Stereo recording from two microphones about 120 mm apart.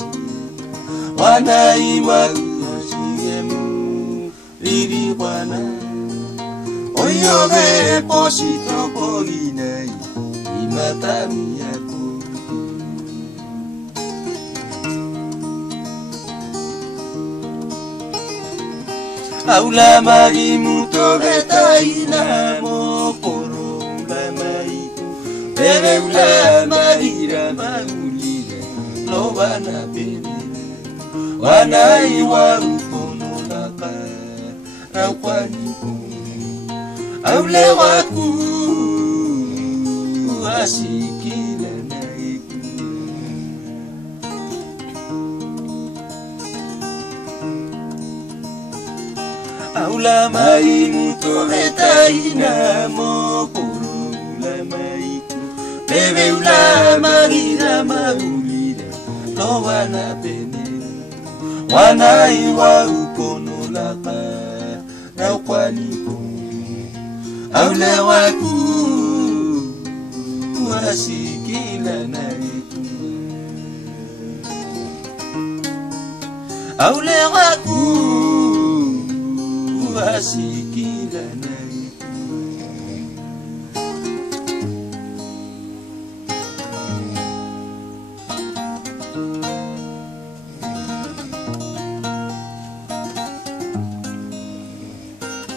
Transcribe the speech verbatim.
wana imagu shigemu lili wana oyo be posito koginai imatami yako aula magi muto betaina mokoro la mai bebe ula magira maulira lo bana bene wana iwa ukono naka rakwani aule waku asikila naiku aula mai muto betaina mokoro la mai bebe ula magira maulira lo wana pene wana iwa ukono laka rakwani aule waku asikila naiku aule waku asikila naiku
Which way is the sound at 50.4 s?
55° right (ahead or behind).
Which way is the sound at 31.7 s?
40° right (ahead or behind).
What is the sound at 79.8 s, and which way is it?
Music, 10° right (ahead or behind).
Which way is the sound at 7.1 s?
15° right (ahead or behind).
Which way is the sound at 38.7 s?
60° right (ahead or behind).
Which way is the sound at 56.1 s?
15° right (ahead or behind).